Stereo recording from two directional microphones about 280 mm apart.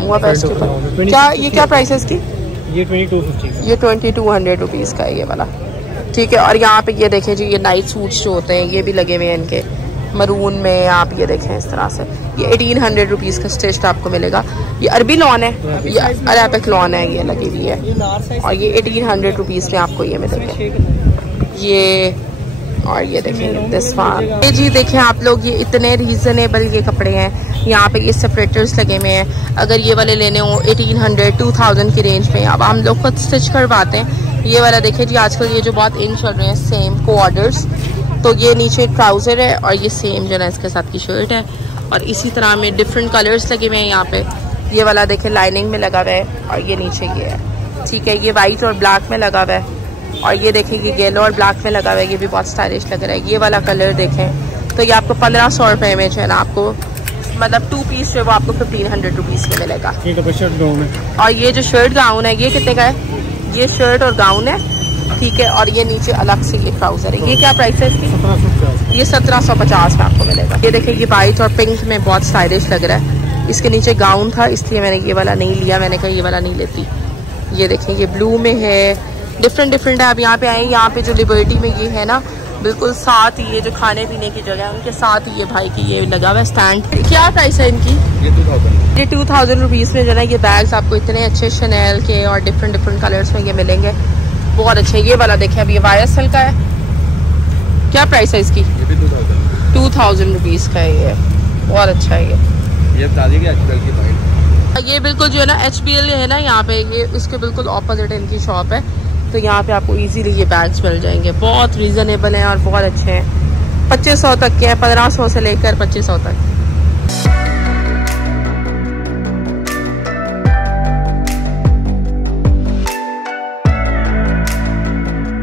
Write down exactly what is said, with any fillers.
क्या ये क्या प्राइस है इसकी? ये ट्वेंटी टू फिफ्टी ये ट्वेंटी टू हंड्रेड रुपीज़ का है ये वाला, ठीक है। और यहाँ पे ये देखें जी, ये नाइट सूट्स जो होते हैं ये भी लगे हुए हैं इनके मरून में, आप ये देखें इस तरह से। ये एटीन हंड्रेड रुपीज़ का स्टिच्ड आपको मिलेगा। ये अरबी लॉन है, ये अरेबिक लॉन है, ये लगी हुई है और ये एटीन हंड्रेड रुपीज़ में आपको ये मिलेगा ये। और ये देखें दिस वन, ये जी देखें आप लोग, ये इतने रीज़नेबल ये कपड़े हैं। यहाँ पे ये सेपरेटर्स लगे हुए हैं, अगर ये वाले लेने हो एटीन हंड्रेड टू थाउजेंड की रेंज में, अब हम लोग खुद स्टिच करवाते हैं। ये वाला देखें जी, आजकल ये जो बहुत इन चल रहे हैं सेम कोऑर्डर्स, तो ये नीचे ट्राउज़र है और ये सेम जो है इसके साथ की शर्ट है और इसी तरह में डिफरेंट कलर्स लगे हुए हैं यहाँ पे। ये वाला देखें लाइनिंग में लगा हुआ है और ये नीचे ये है, ठीक है। ये वाइट और ब्लैक में लगा हुआ है और ये देखें ये येलो और ब्लैक में लगा हुआ है, ये भी बहुत स्टाइलिश लग रहा है। ये वाला कलर देखें तो ये आपको पंद्रह सौ रुपये में जो है ना आपको मतलब टू पीस जो है वो आपको फिफ्टीन हंड्रेड रुपीज़ में मिलेगा। और ये जो शर्ट गाउन है ये कितने का है? ये शर्ट और गाउन है, ठीक है। और ये नीचे अलग से ये ट्राउजर है, ये क्या प्राइस है इसकी? ये सत्रह सौ पचास में आपको मिलेगा। ये देखिए ये वाइट और पिंक में बहुत स्टाइलिश लग रहा है। इसके नीचे गाउन था इसलिए मैंने ये वाला नहीं लिया, मैंने कहा ये वाला नहीं लेती। ये देखें ये ब्लू में है, डिफरेंट डिफरेंट है। अब यहाँ पे आए, यहाँ पे जो लिबर्टी में ये है ना बिल्कुल साथ ही ये जो खाने पीने की जगह है उनके साथ ही ये भाई की ये लगा हुआ है स्टैंड। क्या प्राइस है इनकी? ये टू थाउजेंड ये टू थाउजेंड रुपीज़ में जो है ये बैग्स आपको इतने अच्छे शनेल के और डिफरेंट डिफरेंट कलर्स में ये मिलेंगे, बहुत अच्छे। ये वाला देखें, अब ये वाई एस एल का है, क्या प्राइस है इसकी? टू थाउजेंड रुपीज़ का है ये, बहुत अच्छा है ये। ये ये बिल्कुल जो है ना एच बी एल है ना यहाँ पे, ये इसके बिल्कुल ऑपोजिट इनकी शॉप है, तो यहाँ पे आपको इजीली ये बैग्स मिल जाएंगे, बहुत रीजनेबल हैं और बहुत अच्छे हैं। पच्चीस सौ तक के हैं, पंद्रह सौ से लेकर पच्चीस सौ तक।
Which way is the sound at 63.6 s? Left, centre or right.
Centre.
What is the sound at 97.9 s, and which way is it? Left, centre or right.
Speech, centre.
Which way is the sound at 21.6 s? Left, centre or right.
Centre.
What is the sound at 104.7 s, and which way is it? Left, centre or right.
Speech, centre.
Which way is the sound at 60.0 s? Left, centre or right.
Right.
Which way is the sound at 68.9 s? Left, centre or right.
Centre.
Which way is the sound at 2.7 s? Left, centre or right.
Right.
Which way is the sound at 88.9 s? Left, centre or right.
Centre.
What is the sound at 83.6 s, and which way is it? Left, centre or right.
Speech, centre.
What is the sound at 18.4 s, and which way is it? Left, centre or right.
Speech, centre.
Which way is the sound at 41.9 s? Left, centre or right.
Left.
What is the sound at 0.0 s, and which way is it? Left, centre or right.
A man's voice, centre.